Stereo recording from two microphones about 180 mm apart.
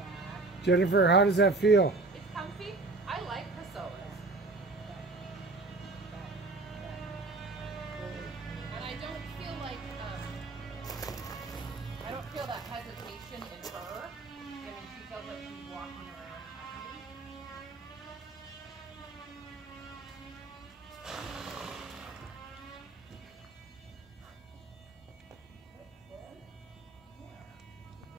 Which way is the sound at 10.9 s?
20° left (ahead or behind).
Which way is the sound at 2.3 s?
Centre (ahead or behind).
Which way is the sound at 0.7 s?
70° left (ahead or behind).